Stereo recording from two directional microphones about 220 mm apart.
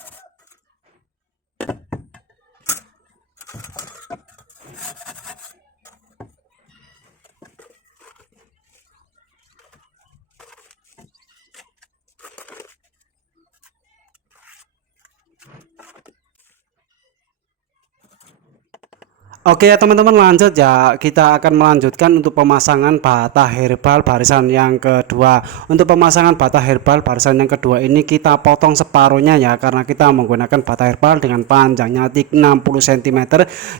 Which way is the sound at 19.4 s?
45° right (ahead or behind).